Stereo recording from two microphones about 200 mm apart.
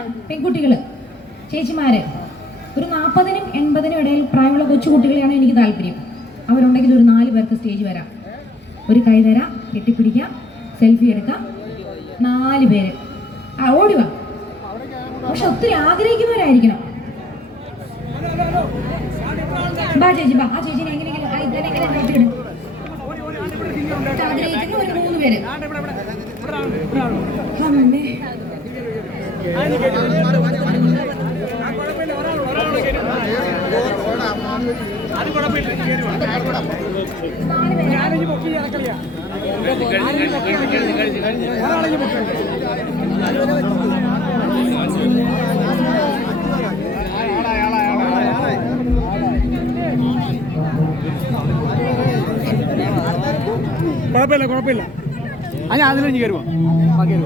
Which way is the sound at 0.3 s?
50° left (ahead or behind).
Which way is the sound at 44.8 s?
40° left (ahead or behind).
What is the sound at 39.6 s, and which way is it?
Speech, 55° left (ahead or behind).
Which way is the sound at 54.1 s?
40° right (ahead or behind).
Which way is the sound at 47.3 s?
45° left (ahead or behind).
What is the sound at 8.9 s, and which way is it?
A woman's voice, 55° left (ahead or behind).